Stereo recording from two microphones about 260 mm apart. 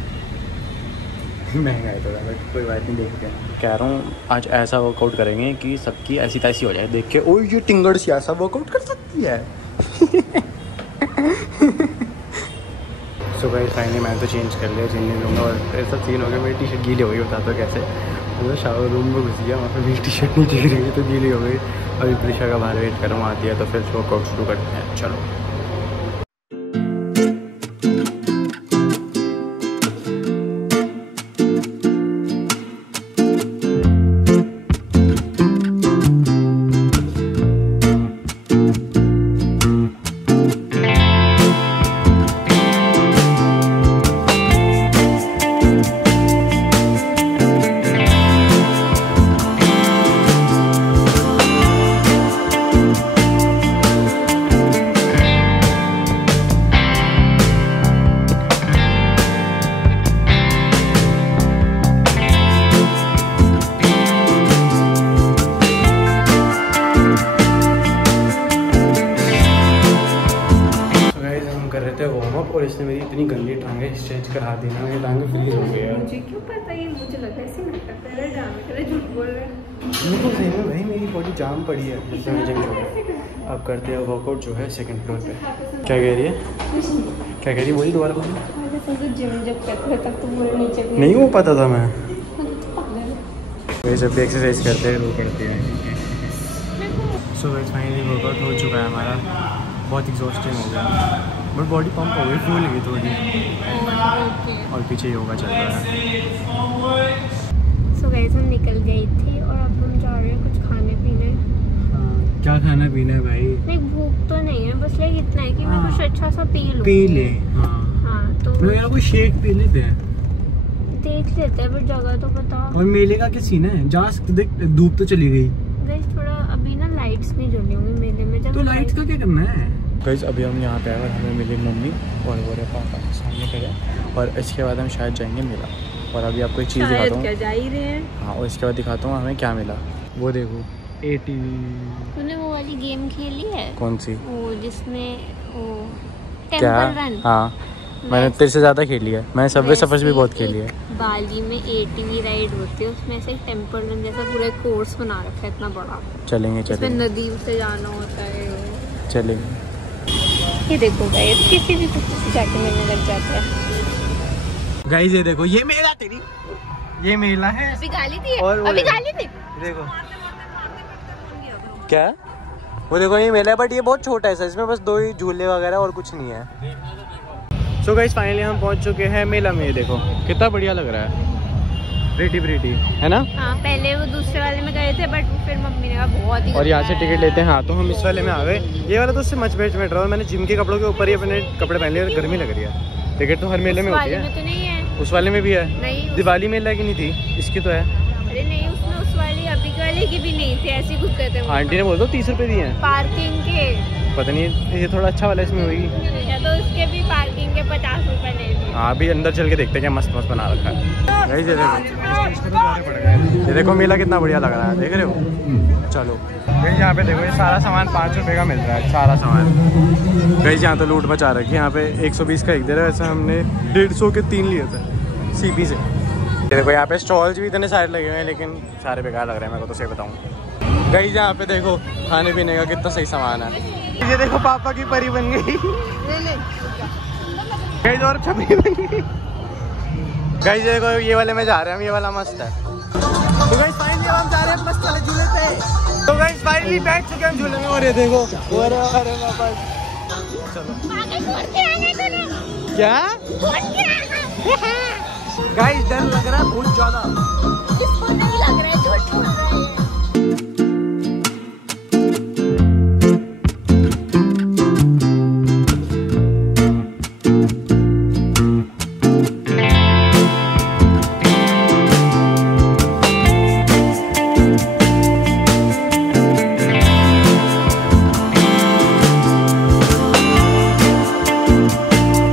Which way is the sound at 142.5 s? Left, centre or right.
Left.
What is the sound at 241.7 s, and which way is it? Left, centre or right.
Speech, centre.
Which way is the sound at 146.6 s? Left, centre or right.
Centre.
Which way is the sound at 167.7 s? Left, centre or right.
Centre.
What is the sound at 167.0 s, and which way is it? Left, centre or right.
Speech, centre.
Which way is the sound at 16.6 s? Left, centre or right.
Centre.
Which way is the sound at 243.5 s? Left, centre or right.
Centre.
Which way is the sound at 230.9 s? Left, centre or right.
Centre.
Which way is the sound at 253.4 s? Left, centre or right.
Centre.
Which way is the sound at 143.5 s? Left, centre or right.
Centre.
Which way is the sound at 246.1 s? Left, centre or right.
Centre.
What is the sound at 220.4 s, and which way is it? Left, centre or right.
Speech, centre.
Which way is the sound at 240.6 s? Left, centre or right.
Left.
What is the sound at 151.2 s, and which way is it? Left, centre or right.
Speech, left.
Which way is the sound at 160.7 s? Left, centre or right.
Centre.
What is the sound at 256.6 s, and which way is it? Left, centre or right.
Speech, left.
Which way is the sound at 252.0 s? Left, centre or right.
Centre.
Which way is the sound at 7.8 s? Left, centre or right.
Centre.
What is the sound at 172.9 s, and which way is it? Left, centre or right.
Speech, centre.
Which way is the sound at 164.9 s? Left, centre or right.
Left.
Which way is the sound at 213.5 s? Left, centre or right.
Centre.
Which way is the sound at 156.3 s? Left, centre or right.
Centre.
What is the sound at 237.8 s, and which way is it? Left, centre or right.
Speech, centre.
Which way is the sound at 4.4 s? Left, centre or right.
Left.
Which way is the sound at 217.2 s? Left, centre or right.
Centre.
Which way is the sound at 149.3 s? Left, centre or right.
Centre.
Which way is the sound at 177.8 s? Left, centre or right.
Centre.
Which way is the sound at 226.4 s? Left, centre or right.
Centre.